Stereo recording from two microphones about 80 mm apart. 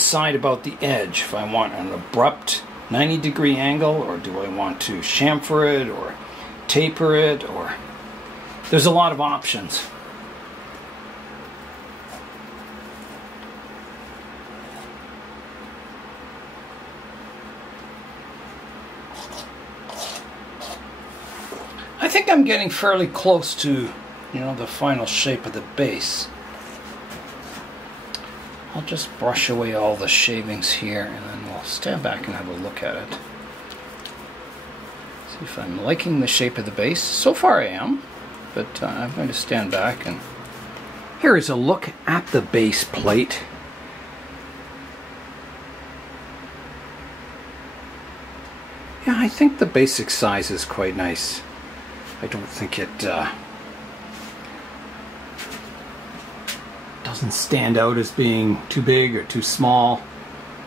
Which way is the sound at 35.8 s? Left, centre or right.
Centre.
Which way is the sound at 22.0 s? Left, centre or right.
Centre.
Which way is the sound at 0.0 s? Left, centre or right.
Centre.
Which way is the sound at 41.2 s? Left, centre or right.
Centre.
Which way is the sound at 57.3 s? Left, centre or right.
Right.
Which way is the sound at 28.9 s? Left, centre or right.
Centre.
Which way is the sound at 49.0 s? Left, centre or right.
Centre.